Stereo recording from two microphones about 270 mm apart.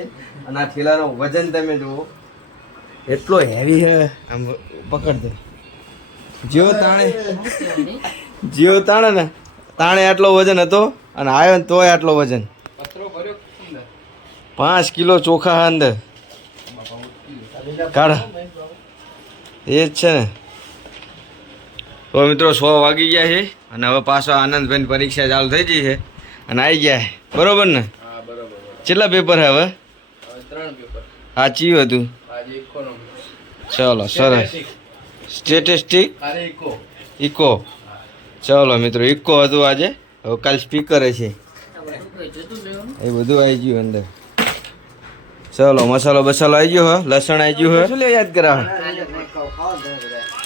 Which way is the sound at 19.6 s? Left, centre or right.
Centre.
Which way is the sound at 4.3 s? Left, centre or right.
Left.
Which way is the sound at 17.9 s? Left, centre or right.
Centre.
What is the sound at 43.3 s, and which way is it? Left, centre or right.
Speech, centre.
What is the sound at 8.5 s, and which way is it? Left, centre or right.
A man's voice, centre.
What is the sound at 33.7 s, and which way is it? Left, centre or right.
A man's voice, centre.